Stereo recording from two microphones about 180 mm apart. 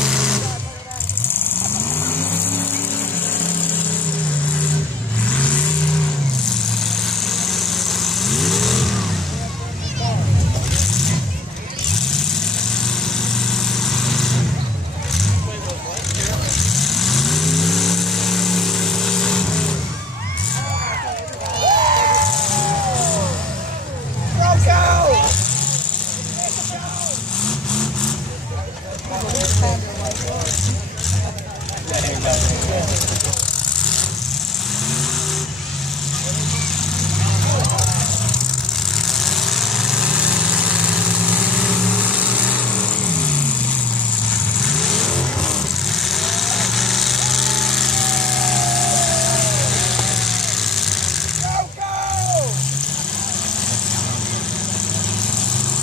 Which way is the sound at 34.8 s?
Centre (ahead or behind).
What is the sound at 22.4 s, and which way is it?
Vehicle, 5° left (ahead or behind).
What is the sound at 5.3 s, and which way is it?
Vehicle, 5° left (ahead or behind).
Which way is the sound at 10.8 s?
Centre (ahead or behind).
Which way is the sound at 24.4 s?
45° right (ahead or behind).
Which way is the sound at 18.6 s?
Centre (ahead or behind).